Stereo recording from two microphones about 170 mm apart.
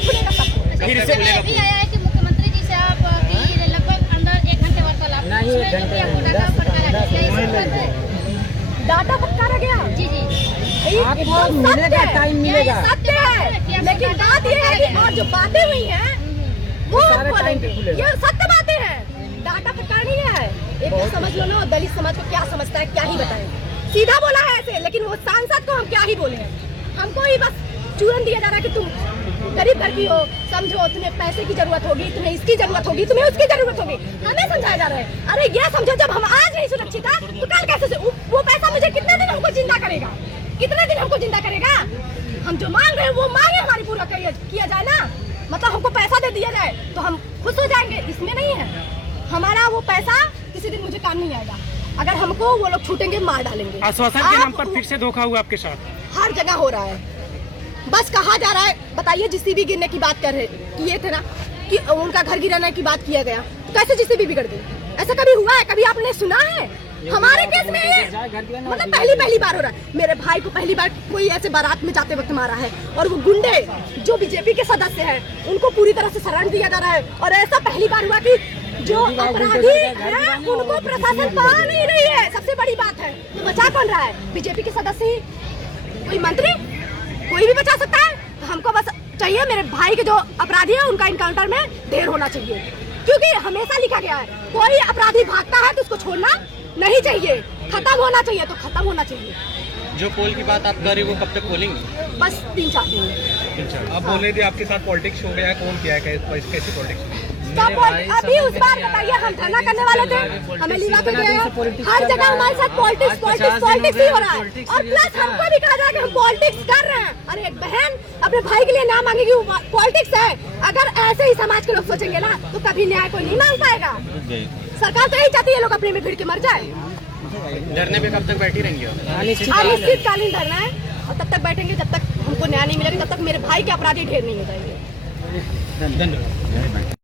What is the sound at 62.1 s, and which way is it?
Speech, 25° right (ahead or behind).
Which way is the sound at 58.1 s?
25° right (ahead or behind).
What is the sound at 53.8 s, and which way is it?
Speech, 20° left (ahead or behind).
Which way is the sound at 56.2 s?
20° right (ahead or behind).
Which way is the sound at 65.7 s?
25° right (ahead or behind).